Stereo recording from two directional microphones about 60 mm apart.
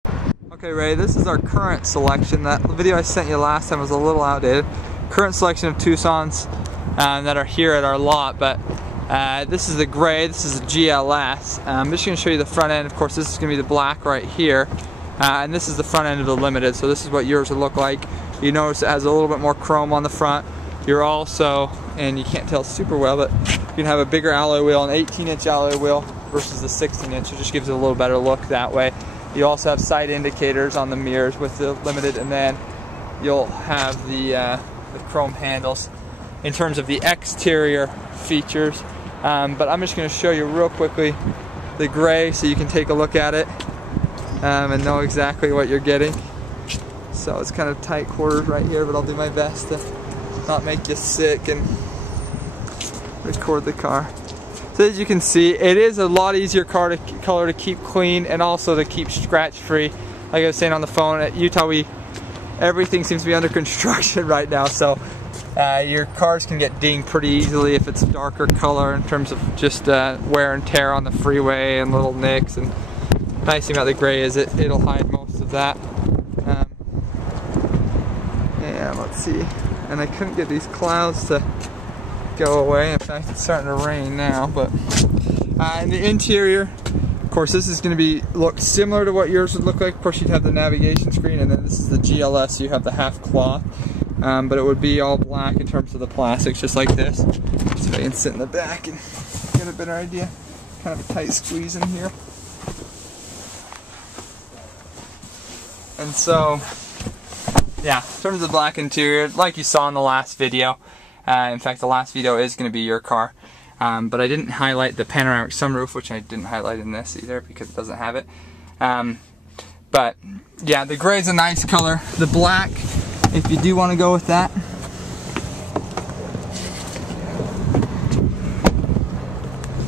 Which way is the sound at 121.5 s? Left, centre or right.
Left.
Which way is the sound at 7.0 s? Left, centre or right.
Centre.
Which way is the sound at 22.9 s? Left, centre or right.
Right.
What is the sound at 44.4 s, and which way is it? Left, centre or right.
Speech, right.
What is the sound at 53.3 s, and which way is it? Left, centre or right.
Speech, right.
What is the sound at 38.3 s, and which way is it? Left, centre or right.
Speech, right.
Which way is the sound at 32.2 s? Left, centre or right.
Right.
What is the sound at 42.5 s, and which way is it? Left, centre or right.
Speech, right.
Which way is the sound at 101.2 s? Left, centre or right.
Right.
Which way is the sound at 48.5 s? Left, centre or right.
Right.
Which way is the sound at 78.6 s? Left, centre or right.
Centre.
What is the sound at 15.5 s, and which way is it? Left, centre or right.
Speech, centre.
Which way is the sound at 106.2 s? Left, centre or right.
Centre.